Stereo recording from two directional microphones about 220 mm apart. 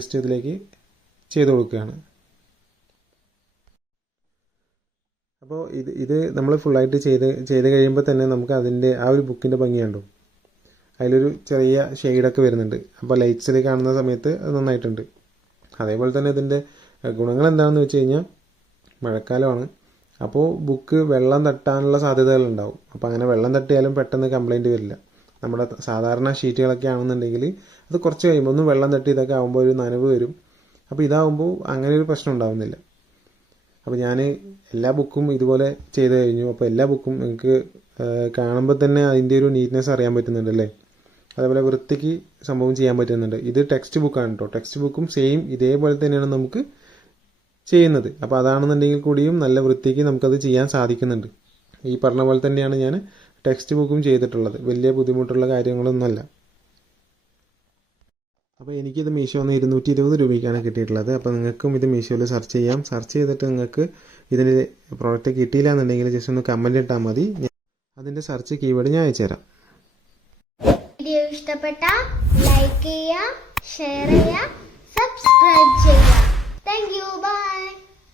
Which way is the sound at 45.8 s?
20° right (ahead or behind).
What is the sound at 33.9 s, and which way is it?
Speech, 20° right (ahead or behind).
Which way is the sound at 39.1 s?
20° right (ahead or behind).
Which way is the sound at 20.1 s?
20° right (ahead or behind).